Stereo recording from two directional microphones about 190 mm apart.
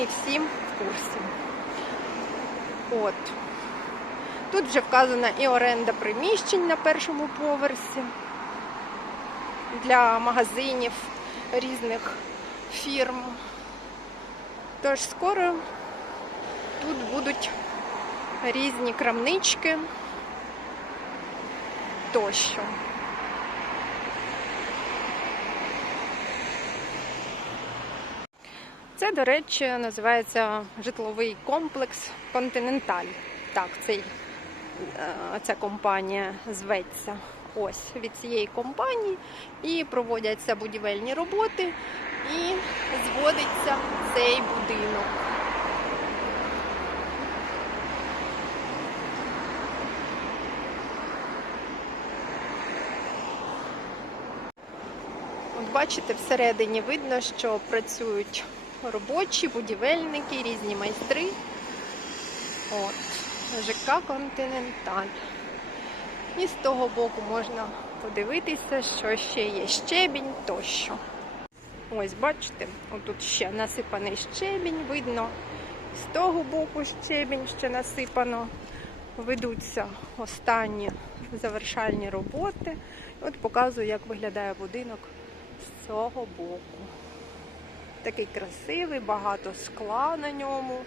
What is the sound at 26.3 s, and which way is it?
Vehicle, 60° left (ahead or behind).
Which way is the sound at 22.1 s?
5° left (ahead or behind).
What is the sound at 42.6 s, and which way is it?
Speech, 55° left (ahead or behind).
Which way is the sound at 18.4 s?
Centre (ahead or behind).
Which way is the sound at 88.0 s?
15° left (ahead or behind).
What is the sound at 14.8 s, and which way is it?
Speech, 5° left (ahead or behind).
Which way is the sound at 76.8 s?
15° left (ahead or behind).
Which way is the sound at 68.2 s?
10° left (ahead or behind).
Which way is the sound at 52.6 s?
55° left (ahead or behind).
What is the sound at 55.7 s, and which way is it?
Speech, centre (ahead or behind).